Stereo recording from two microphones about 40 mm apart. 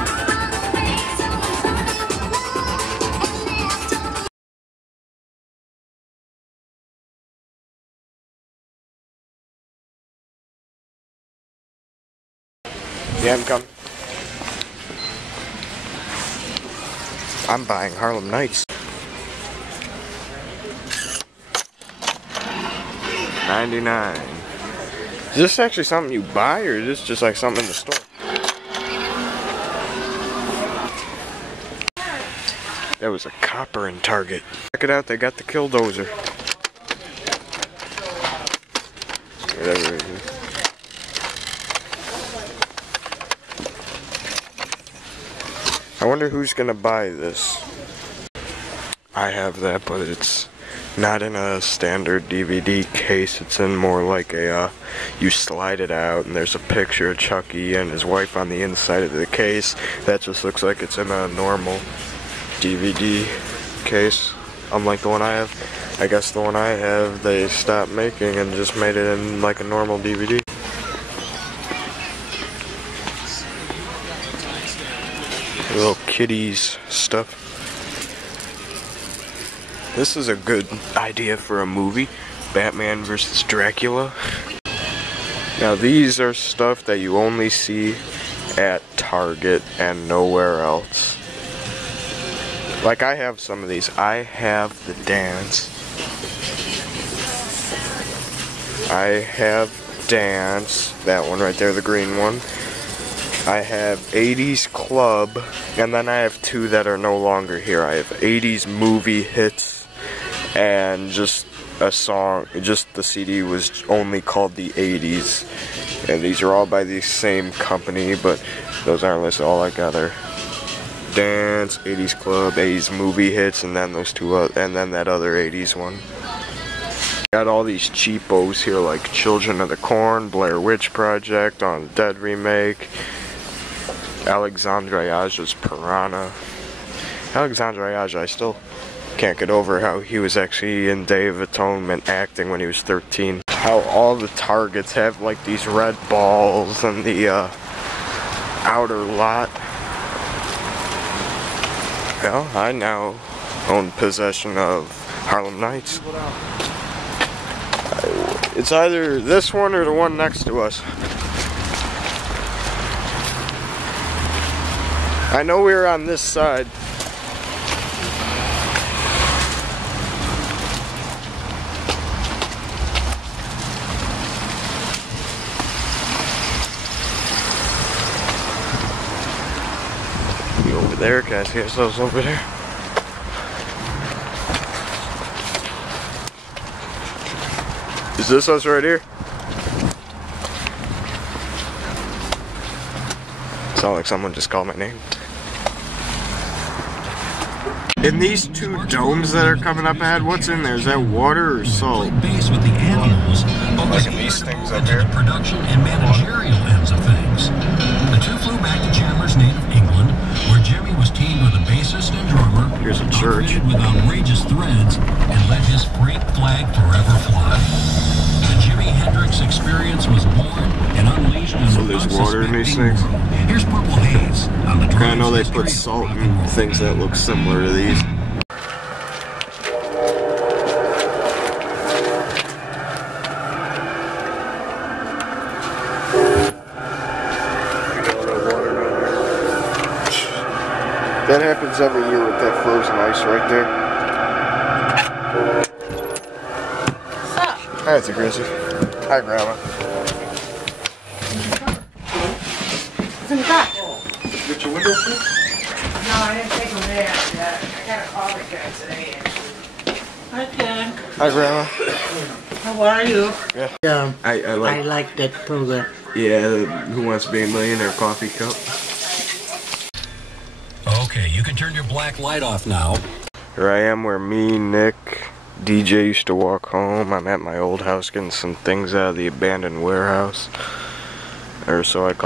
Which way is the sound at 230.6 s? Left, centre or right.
Right.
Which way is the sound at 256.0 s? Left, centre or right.
Centre.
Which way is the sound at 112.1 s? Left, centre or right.
Left.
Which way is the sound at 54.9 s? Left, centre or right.
Left.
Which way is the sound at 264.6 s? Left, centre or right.
Left.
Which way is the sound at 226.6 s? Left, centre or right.
Left.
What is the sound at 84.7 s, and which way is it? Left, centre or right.
Music, right.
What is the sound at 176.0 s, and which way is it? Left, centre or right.
Vehicle, left.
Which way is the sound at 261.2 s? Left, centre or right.
Centre.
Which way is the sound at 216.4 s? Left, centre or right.
Centre.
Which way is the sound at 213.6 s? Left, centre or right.
Centre.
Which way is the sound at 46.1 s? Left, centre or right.
Left.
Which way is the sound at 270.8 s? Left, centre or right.
Left.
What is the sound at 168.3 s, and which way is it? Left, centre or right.
Vehicle, left.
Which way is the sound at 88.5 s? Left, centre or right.
Left.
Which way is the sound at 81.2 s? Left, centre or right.
Left.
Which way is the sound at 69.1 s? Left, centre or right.
Centre.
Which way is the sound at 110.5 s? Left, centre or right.
Left.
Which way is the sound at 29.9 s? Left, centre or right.
Centre.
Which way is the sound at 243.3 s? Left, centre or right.
Centre.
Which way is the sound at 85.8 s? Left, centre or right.
Left.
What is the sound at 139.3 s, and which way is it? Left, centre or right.
Speech, centre.